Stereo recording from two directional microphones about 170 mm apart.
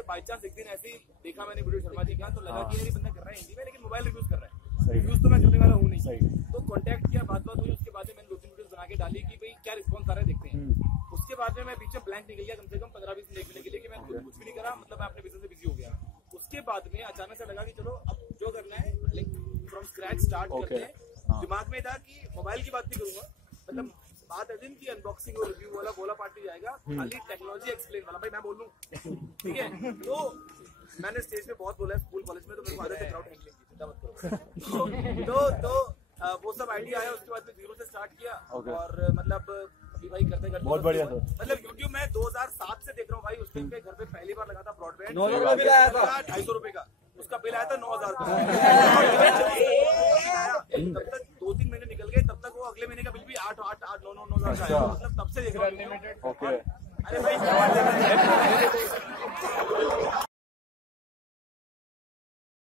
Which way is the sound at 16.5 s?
10° left (ahead or behind).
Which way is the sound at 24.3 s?
Centre (ahead or behind).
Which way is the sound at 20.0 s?
5° left (ahead or behind).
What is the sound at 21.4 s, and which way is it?
A man's voice, centre (ahead or behind).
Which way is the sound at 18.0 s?
45° left (ahead or behind).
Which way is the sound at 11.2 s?
10° left (ahead or behind).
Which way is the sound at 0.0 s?
10° left (ahead or behind).